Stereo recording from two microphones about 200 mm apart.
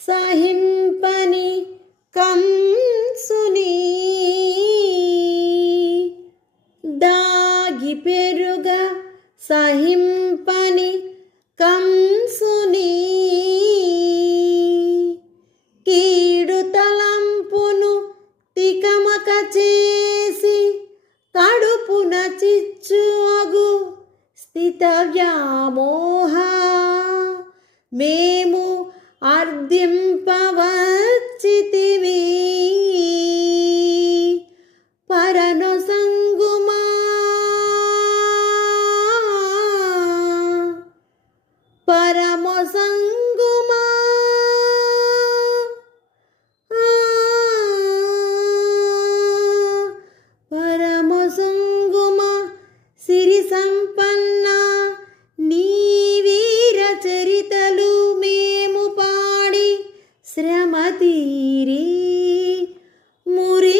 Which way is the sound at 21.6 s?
60° right (ahead or behind).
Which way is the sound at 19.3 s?
55° right (ahead or behind).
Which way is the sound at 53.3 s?
55° right (ahead or behind).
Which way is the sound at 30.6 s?
55° right (ahead or behind).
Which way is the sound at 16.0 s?
55° right (ahead or behind).